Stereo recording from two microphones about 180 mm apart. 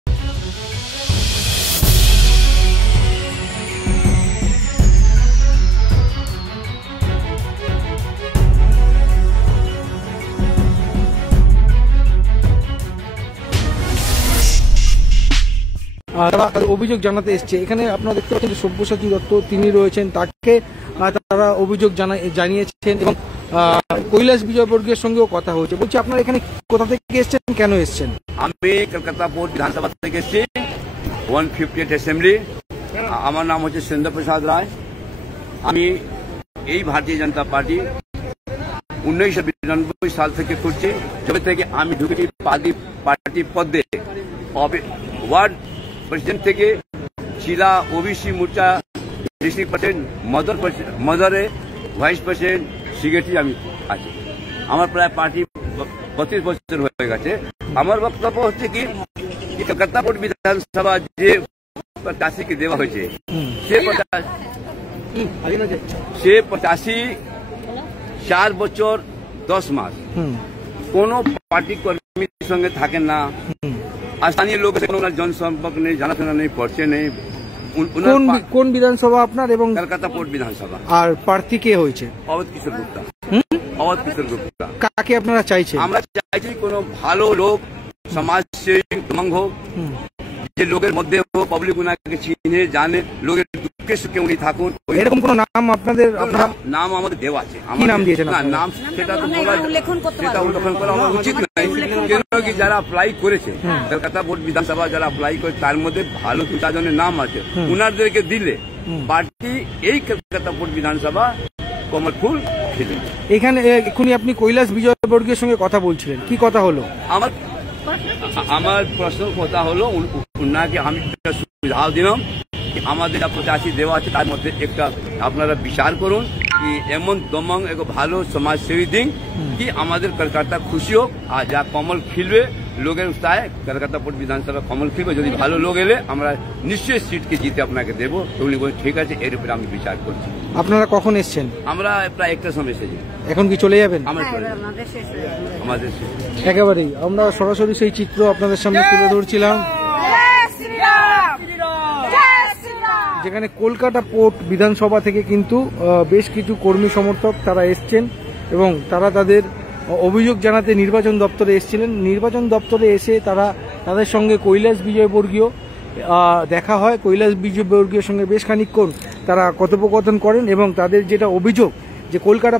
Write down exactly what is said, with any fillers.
অভিযোগ জানাতে এসছে এখানে আপনারা দেখতে পাচ্ছেন যে সব্যসাচী দত্ত তিনি রয়েছেন, তাকে তারা অভিযোগ জানিয়েছেন এবং কৈলাস বিজয়বর্গীয়ের সঙ্গেও কথা হয়েছে। বলছি আপনারা এখানে কোথা থেকে এসছেন, কেন এসছেন? আমি কলকাতা বোর্ড বিধানসভা থেকে এসেছি, ওয়ান ফিফটি এইট অ্যাসেম্বলি। আমার নাম হচ্ছে সুরেন্দ্র প্রসাদ রায়। আমি এই ভারতীয় জনতা পার্টি উনিশশো বিরানব্বই সাল থেকে করছি, যবে থেকে আমি ঢুকেছি পার্টি পার্টি পদে ওয়ার্ড প্রেসিডেন্ট থেকে জেলা ওবিসি মোর্চা district president, মদার মদারে vice president, secretary আমি আছি। আমার প্রায় পার্টি বত্রিশ বছর হয়ে গেছে। আমার বক্তব্য হচ্ছে কি কলকাতা বোর্ড বিধানসভা যে পঁচাশিকে দেওয়া হয়েছে সে পঁচাশি চার বছর দশ মাস কোনো পার্টি কর্মীর সঙ্গে থাকেন না, স্থানীয় লোক জনসম্পর্ক নেই, জানাশোনা নেই, পড়ছে নেই। কোন বিধানসভা আপনার? এবং কলকাতা বোর্ড বিধানসভা। আর প্রার্থী কে হয়েছে? অবধ কিশোর গুপ্তা। অবধ কিশোর গুপ্তা। কাকে আপনারা চাইছেন? আমরা চাইছি কোনো ভালো লোক, সমাজ সেবী হোক, যে লোকের মধ্যে হোক, পাবলিক উনাকে চিনে জানে, লোকের দুঃখে সুখে উনি থাকুন। এরকম কোন নাম আপনাদের? নাম আমাদের দেওয়া আছে। কি নাম দিয়েছেন? নাম সেটা তো সেটা উল্লেখন করা আমার উচিত নয়, কেন কি যারা অ্যাপ্লাই করেছে কলকাতা বোর্ড বিধানসভা যারা অ্যাপ্লাই করে তার মধ্যে ভালো দু চারজনের নাম আছে, উনাদেরকে দিলে পার্টি এই কলকাতা বোর্ড বিধানসভা কমল ফুল খেলে। এখানে এক্ষুনি আপনি কৈলাস বিজয়বর্গীয়ের সঙ্গে কথা বলছিলেন, কি কথা হলো? আমার আমার প্রশ্ন কথা হলো উনাকে আমি একটা সুবিধা দিলাম, আমাদের যা পঁচাশি দেওয়া আছে তার মধ্যে একটা আপনারা বিচার করুন কি এমন দমং এক ভালো সমাজসেবী দিন কি আমাদের কলকাতা খুশি হোক, আর যা কমল খিলবে লোকের উৎসাহে কলকাতা বোর্ড বিধানসভা কমল খিলবে। যদি ভালো লোক এলে আমরা নিশ্চয়ই সিটকে জিতে আপনাকে দেবো। উনি বলে ঠিক আছে, এর উপরে আমি বিচার করছি। আপনারা কখন এসছেন? আমরা প্রায় একটা সময় এসেছি। এখন কি চলে যাবেন? আমাদের একেবারেই আমরা সরাসরি সেই চিত্র আপনাদের সামনে তুলে ধরছিলাম, যেখানে কলকাতা পোর্ট বিধানসভা থেকে কিন্তু বেশ কিছু কর্মী সমর্থক তারা এসছেন এবং তারা তাদের অভিযোগ জানাতে নির্বাচন দপ্তরে এসেছিলেন। নির্বাচন দপ্তরে এসে তারা তাদের সঙ্গে কৈলাস বিজয়বর্গীয় দেখা হয়। কৈলাস বিজয়বর্গীয়ের সঙ্গে বেশ খানিকক্ষণ তারা কথোপকথন করেন এবং তাদের যেটা অভিযোগ যে কলকাতা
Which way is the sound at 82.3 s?
10° left (ahead or behind).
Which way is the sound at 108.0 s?
10° left (ahead or behind).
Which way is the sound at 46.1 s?
Centre (ahead or behind).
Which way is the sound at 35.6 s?
10° right (ahead or behind).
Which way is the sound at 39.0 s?
Centre (ahead or behind).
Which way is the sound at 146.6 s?
20° right (ahead or behind).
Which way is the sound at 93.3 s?
Centre (ahead or behind).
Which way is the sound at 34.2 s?
20° right (ahead or behind).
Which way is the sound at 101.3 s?
Centre (ahead or behind).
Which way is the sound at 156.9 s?
15° right (ahead or behind).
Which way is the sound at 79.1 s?
5° right (ahead or behind).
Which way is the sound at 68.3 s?
Centre (ahead or behind).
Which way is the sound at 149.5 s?
15° right (ahead or behind).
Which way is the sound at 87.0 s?
Centre (ahead or behind).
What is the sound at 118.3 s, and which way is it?
Speech, 5° right (ahead or behind).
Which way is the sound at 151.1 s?
10° left (ahead or behind).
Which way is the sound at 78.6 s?
15° right (ahead or behind).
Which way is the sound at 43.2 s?
Centre (ahead or behind).